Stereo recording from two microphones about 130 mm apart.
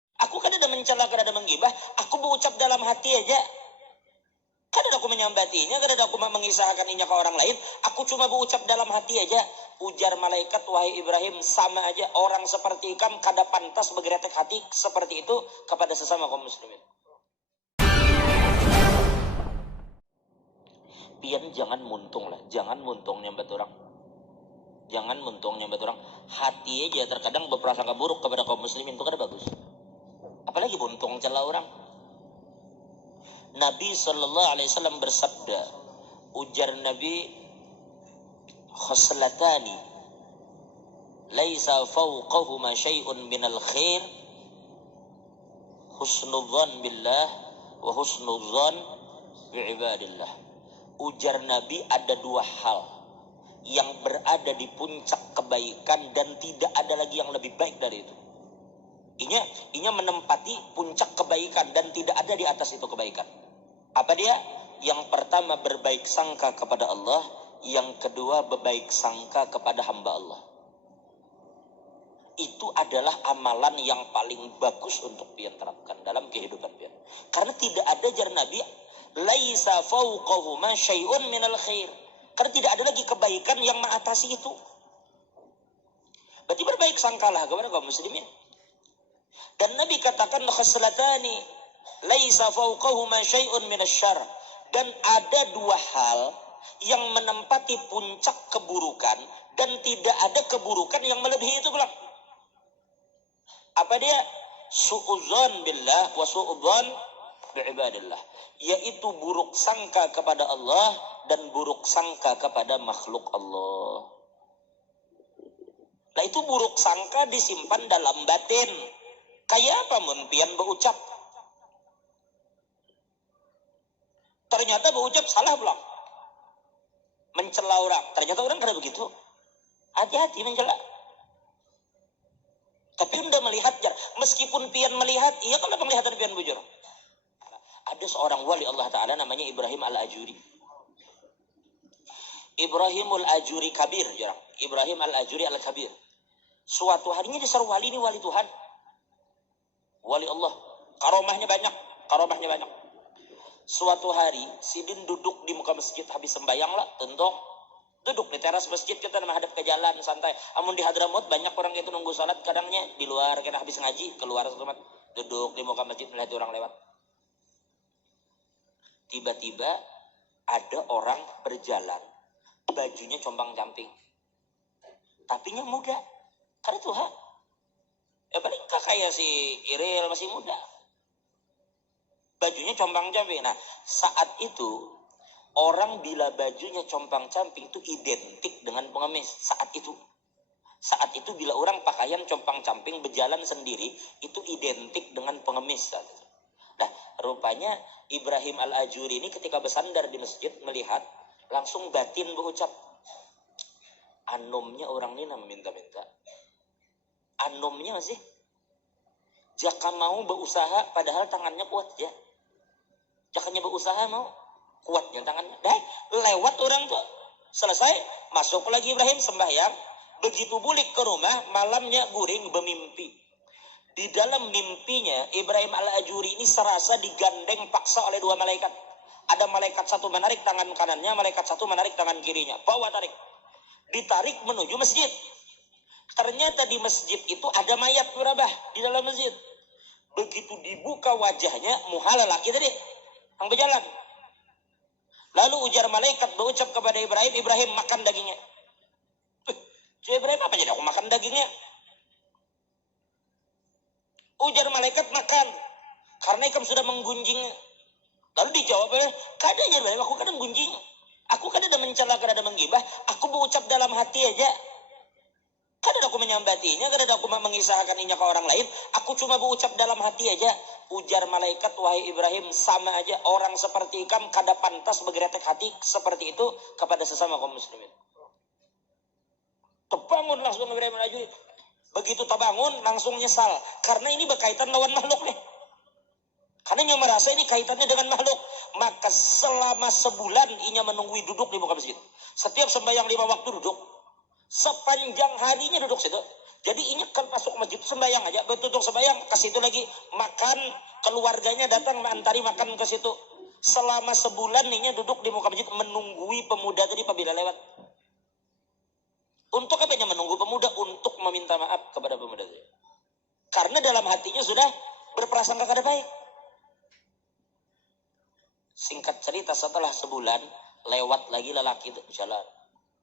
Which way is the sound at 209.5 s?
60° left (ahead or behind).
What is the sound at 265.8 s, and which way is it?
Speech, 60° left (ahead or behind).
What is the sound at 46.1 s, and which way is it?
A man's voice, 60° left (ahead or behind).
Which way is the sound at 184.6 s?
60° left (ahead or behind).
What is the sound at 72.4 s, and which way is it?
A man's voice, 60° left (ahead or behind).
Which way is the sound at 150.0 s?
60° left (ahead or behind).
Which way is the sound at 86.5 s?
60° left (ahead or behind).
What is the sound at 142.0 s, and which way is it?
A man's voice, 60° left (ahead or behind).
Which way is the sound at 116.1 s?
60° left (ahead or behind).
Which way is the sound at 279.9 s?
60° left (ahead or behind).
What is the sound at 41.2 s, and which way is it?
A man's voice, 60° left (ahead or behind).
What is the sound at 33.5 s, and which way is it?
A man's voice, 55° left (ahead or behind).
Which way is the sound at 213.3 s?
60° left (ahead or behind).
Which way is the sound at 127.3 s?
55° left (ahead or behind).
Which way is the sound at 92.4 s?
60° left (ahead or behind).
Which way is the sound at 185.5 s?
60° left (ahead or behind).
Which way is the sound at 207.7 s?
55° left (ahead or behind).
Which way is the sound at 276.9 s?
60° left (ahead or behind).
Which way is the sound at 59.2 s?
60° left (ahead or behind).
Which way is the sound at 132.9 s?
55° left (ahead or behind).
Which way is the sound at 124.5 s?
60° left (ahead or behind).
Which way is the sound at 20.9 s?
50° left (ahead or behind).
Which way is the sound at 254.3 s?
60° left (ahead or behind).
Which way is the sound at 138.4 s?
60° left (ahead or behind).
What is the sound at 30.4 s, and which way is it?
A man's voice, 55° left (ahead or behind).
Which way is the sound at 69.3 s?
60° left (ahead or behind).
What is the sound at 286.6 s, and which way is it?
A man's voice, 60° left (ahead or behind).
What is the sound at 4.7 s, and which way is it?
Speech, 60° left (ahead or behind).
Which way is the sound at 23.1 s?
50° left (ahead or behind).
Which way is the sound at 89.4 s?
55° left (ahead or behind).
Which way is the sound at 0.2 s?
60° left (ahead or behind).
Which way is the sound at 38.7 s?
55° left (ahead or behind).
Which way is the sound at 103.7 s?
60° left (ahead or behind).